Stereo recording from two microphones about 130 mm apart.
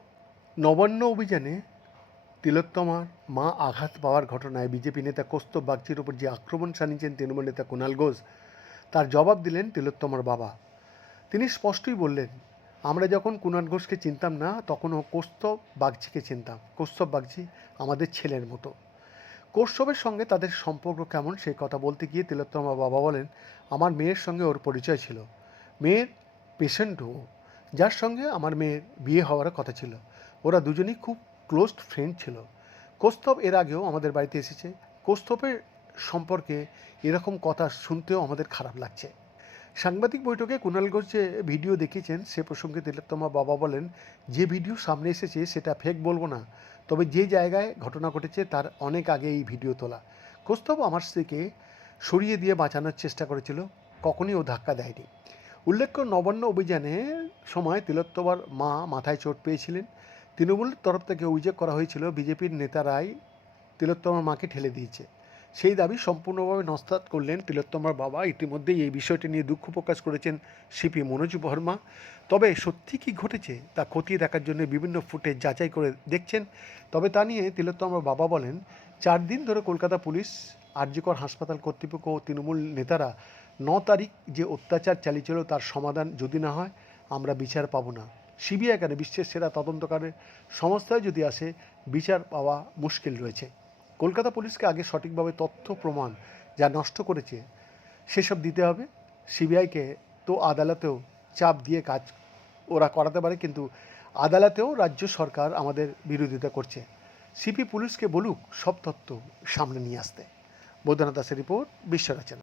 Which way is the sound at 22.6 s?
25° left (ahead or behind).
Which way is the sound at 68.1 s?
Centre (ahead or behind).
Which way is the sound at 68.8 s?
15° left (ahead or behind).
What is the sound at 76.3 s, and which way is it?
Speech, 10° left (ahead or behind).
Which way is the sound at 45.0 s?
25° left (ahead or behind).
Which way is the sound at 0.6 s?
35° left (ahead or behind).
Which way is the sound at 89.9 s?
15° left (ahead or behind).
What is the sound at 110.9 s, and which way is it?
Speech, 30° left (ahead or behind).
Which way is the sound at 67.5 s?
15° left (ahead or behind).